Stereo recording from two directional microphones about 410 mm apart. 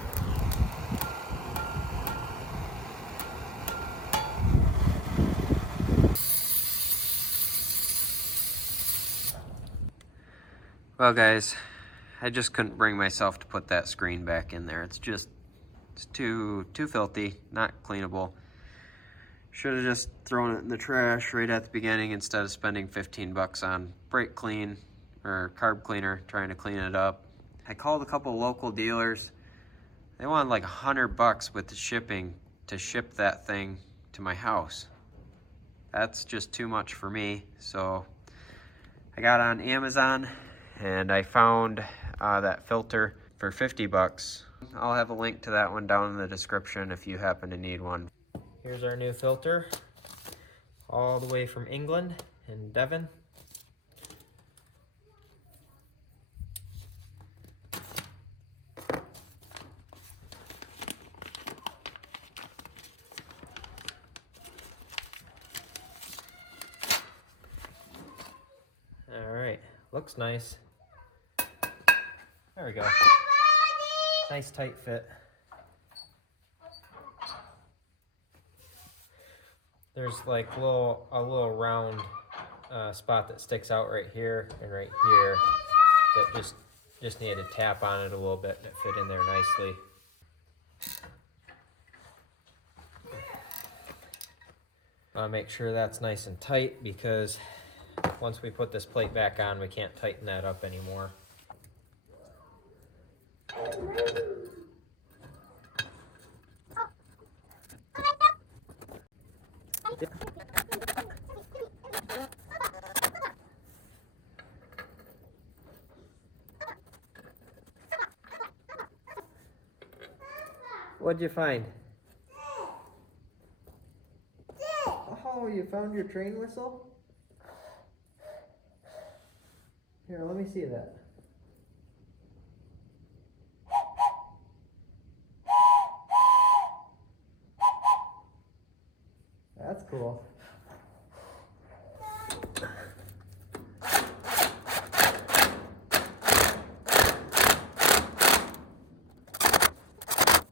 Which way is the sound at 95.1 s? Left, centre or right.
Centre.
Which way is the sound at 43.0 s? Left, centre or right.
Centre.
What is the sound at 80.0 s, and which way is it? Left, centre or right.
Speech, centre.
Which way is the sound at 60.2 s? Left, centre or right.
Centre.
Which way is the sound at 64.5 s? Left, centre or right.
Centre.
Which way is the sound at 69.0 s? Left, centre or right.
Centre.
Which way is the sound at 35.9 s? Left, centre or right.
Centre.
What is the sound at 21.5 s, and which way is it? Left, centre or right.
Speech, centre.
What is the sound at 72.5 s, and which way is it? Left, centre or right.
A child's voice, centre.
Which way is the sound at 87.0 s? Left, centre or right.
Centre.